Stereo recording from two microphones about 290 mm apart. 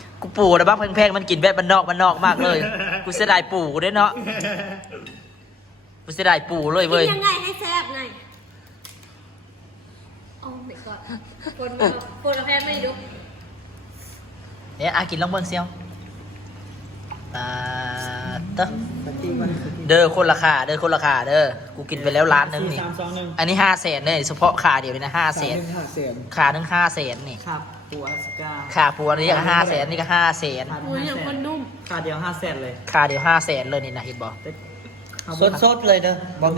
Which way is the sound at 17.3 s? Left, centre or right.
Centre.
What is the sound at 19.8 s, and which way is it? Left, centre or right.
A man's voice, centre.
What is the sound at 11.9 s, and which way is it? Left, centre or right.
Speech, right.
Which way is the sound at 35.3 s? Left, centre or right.
Right.